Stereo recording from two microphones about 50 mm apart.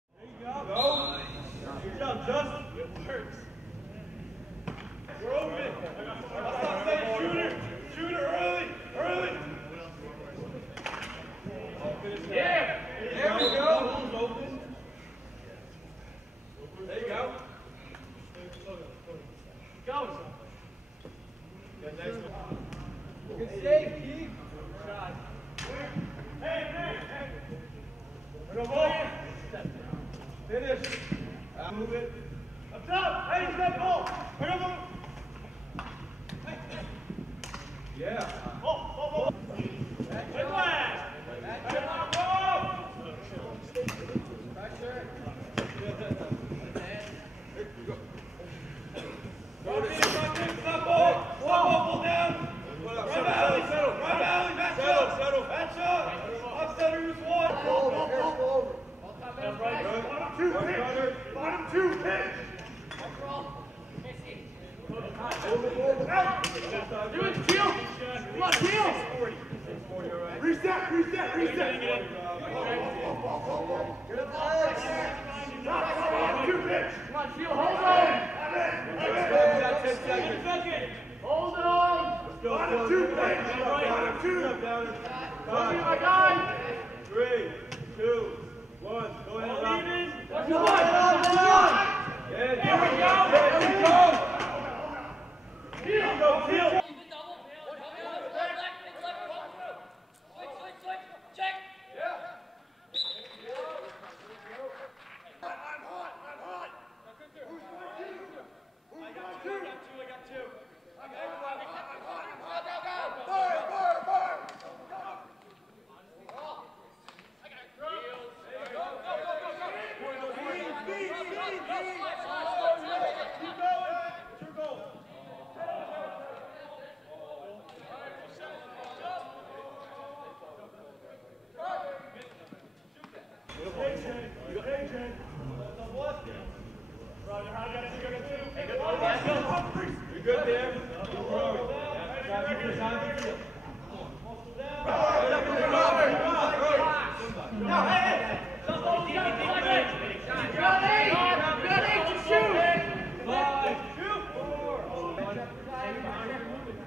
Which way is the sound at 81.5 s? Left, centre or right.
Right.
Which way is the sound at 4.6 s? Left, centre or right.
Centre.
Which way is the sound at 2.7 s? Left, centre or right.
Centre.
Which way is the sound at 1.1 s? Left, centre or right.
Centre.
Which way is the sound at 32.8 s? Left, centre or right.
Centre.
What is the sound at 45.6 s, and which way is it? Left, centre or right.
Basketball bounce, centre.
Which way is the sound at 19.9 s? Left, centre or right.
Centre.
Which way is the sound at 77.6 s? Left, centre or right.
Centre.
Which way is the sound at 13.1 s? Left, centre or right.
Centre.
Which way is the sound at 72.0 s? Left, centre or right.
Centre.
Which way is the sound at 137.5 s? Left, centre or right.
Centre.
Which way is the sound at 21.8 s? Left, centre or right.
Centre.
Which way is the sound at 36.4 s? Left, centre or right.
Centre.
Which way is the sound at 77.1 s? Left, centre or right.
Right.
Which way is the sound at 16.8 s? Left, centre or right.
Centre.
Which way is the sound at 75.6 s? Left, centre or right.
Centre.